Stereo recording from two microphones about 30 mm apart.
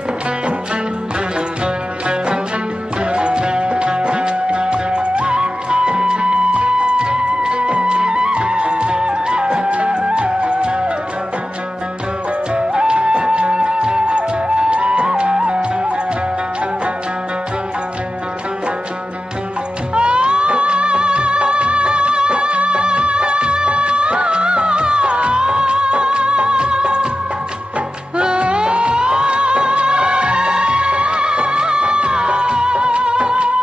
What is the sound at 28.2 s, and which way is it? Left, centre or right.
Music, right.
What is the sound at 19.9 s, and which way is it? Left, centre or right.
Music of bollywood, right.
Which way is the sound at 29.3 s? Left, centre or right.
Right.